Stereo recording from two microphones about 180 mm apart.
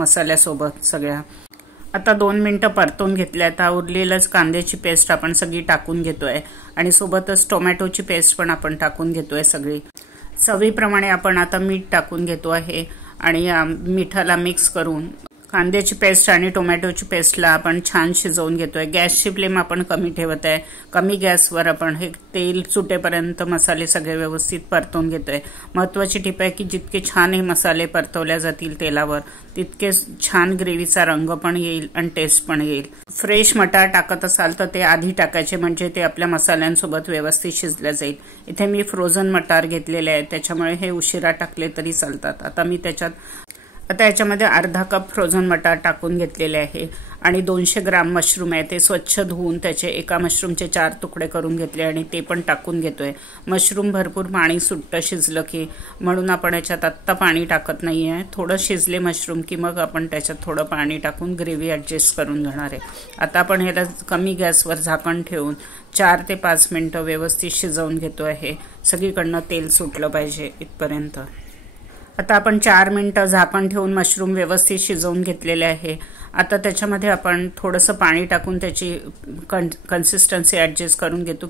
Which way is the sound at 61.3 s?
5° right (ahead or behind).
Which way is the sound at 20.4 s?
10° right (ahead or behind).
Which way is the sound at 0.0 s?
15° right (ahead or behind).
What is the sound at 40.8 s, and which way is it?
Speech, 10° right (ahead or behind).